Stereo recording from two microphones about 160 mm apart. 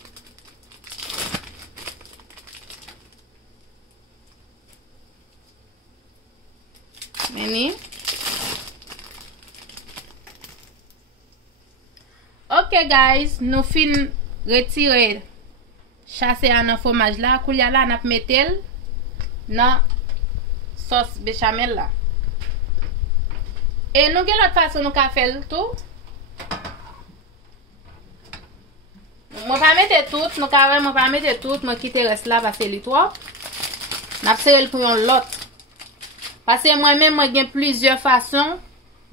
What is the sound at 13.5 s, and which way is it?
Speech, 60° right (ahead or behind).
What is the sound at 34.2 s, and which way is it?
Speech, 20° right (ahead or behind).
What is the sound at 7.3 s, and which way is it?
Speech, 45° right (ahead or behind).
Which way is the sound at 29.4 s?
25° right (ahead or behind).